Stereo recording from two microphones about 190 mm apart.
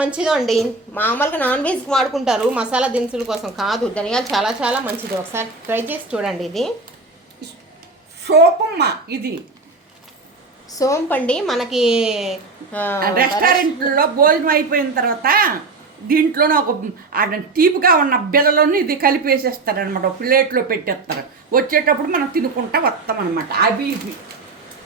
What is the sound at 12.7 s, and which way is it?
Speech, 10° left (ahead or behind).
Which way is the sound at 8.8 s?
60° right (ahead or behind).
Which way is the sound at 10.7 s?
15° left (ahead or behind).